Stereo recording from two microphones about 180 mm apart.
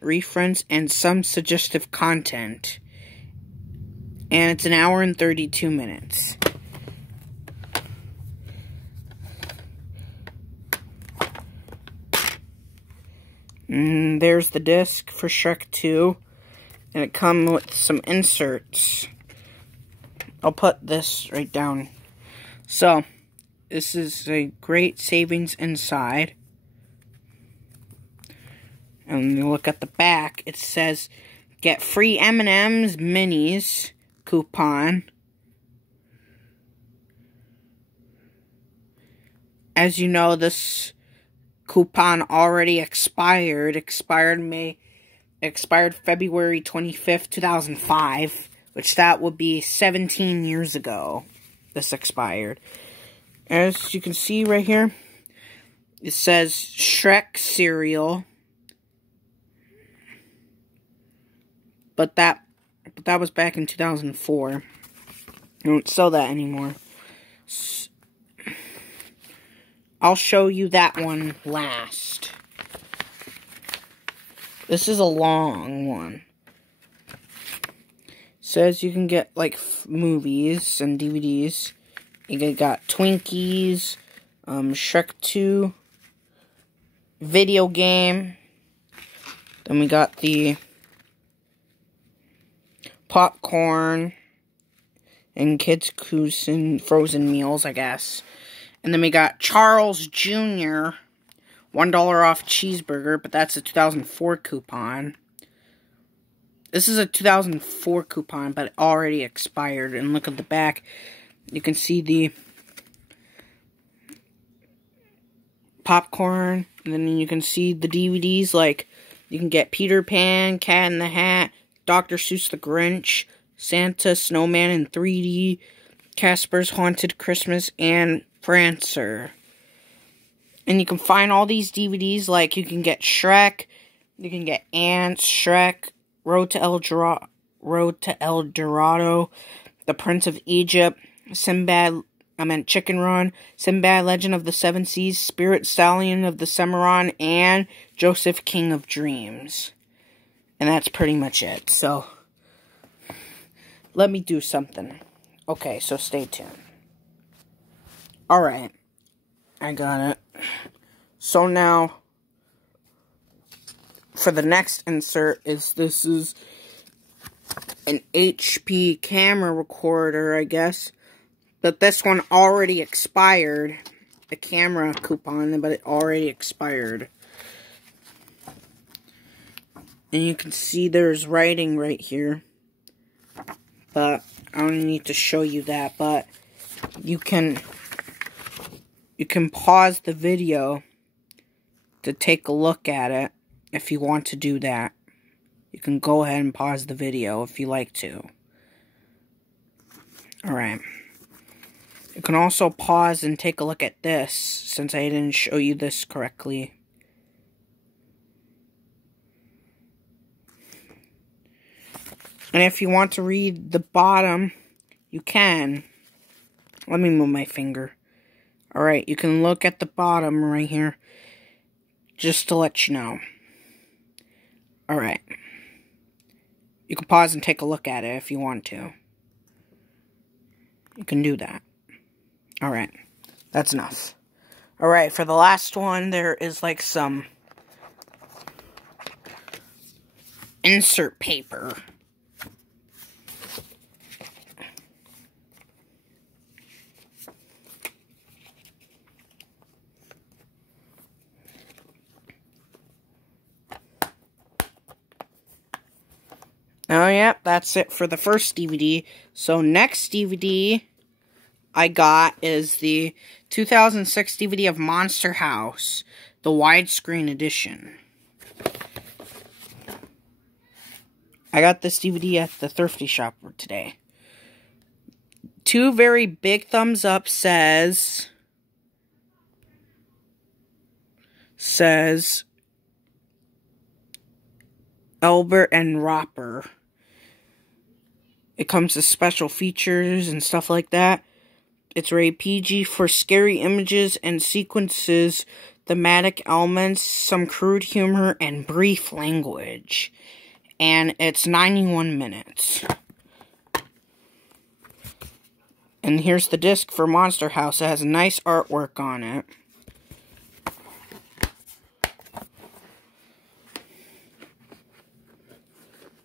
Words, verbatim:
reference and some suggestive content. And it's an hour and thirty-two minutes. Mm, there's the disc for Shrek two. And it comes with some inserts. I'll put this right down. So, this is a great savings inside. And when you look at the back, it says, get free M and M's minis coupon. As you know, this coupon already expired. Expired May, expired February twenty-fifth, two thousand five, which that would be seventeen years ago. This expired. As you can see right here, it says Shrek cereal, but that but that was back in two thousand four. They don't sell that anymore. I'll show you that one last. This is a long one. It says you can get, like, f movies and D V Ds. You got Twinkies, um, Shrek two, video game. Then we got the popcorn and kids' Cousin frozen meals, I guess. And then we got Charles Junior one dollar off cheeseburger, but that's a two thousand four coupon. This is a two thousand four coupon, but it already expired. And look at the back. You can see the popcorn. And then you can see the D V Ds. Like, you can get Peter Pan, Cat in the Hat, Doctor Seuss the Grinch, Santa, Snowman in three D, Casper's Haunted Christmas, and Prancer. And you can find all these D V Ds, like you can get Shrek, you can get Ants, Shrek, Road to El Dorado, Road to El Dorado, The Prince of Egypt, Sinbad, I meant Chicken Run, Sinbad Legend of the Seven Seas, Spirit Stallion of the Cimarron, and Joseph King of Dreams. And that's pretty much it. So, let me do something. Okay, so stay tuned. Alright, I got it. So now, for the next insert is this is an H P camera recorder, I guess. But this one already expired. The camera coupon, but it already expired. And you can see there's writing right here. But I don't need to show you that, but you can you can pause the video to take a look at it if you want to do that. You can go ahead and pause the video if you like to. Alright. You can also pause and take a look at this, since I didn't show you this correctly. And if you want to read the bottom, you can. Let me move my finger. Alright, you can look at the bottom right here, just to let you know. Alright. You can pause and take a look at it if you want to. You can do that. Alright. That's enough. Alright, for the last one, there is like some insert paper. Oh, yeah, that's it for the first D V D. So, next D V D I got is the two thousand six D V D of Monster House, the widescreen edition. I got this D V D at the Thrifty Shop today. Two very big thumbs up says... Says... Albert and Roper. It comes with special features and stuff like that. It's rated P G for scary images and sequences, thematic elements, some crude humor, and brief language. And it's ninety-one minutes. And here's the disc for Monster House. It has nice artwork on it.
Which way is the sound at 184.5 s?
10° left (ahead or behind).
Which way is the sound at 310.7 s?
5° left (ahead or behind).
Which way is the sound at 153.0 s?
5° left (ahead or behind).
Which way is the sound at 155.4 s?
Centre (ahead or behind).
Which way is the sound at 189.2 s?
5° left (ahead or behind).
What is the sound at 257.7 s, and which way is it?
Speech, 10° left (ahead or behind).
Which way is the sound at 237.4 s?
35° left (ahead or behind).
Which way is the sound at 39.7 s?
5° left (ahead or behind).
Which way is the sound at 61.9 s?
5° left (ahead or behind).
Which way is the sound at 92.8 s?
10° left (ahead or behind).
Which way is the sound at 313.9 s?
Centre (ahead or behind).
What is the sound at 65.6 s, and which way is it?
Speech, 10° left (ahead or behind).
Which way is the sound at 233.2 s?
20° left (ahead or behind).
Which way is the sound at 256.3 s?
Centre (ahead or behind).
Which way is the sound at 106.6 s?
5° left (ahead or behind).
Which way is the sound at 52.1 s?
10° left (ahead or behind).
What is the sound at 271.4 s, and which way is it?
Speech, 5° left (ahead or behind).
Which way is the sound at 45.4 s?
5° left (ahead or behind).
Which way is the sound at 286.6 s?
5° left (ahead or behind).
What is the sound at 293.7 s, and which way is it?
Speech, 5° left (ahead or behind).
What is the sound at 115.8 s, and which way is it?
Speech, 5° left (ahead or behind).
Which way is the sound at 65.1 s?
30° left (ahead or behind).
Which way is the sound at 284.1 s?
15° left (ahead or behind).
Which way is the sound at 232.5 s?
5° left (ahead or behind).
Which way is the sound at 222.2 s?
5° left (ahead or behind).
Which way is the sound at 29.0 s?
10° left (ahead or behind).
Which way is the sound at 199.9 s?
15° left (ahead or behind).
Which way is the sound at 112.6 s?
20° left (ahead or behind).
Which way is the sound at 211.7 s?
5° left (ahead or behind).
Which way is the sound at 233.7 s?
20° left (ahead or behind).